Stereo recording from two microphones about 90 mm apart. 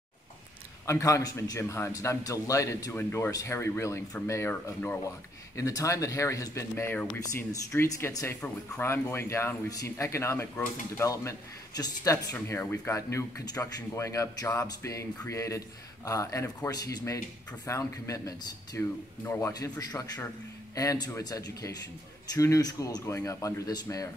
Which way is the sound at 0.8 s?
35° left (ahead or behind).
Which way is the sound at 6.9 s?
25° left (ahead or behind).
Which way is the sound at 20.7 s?
40° left (ahead or behind).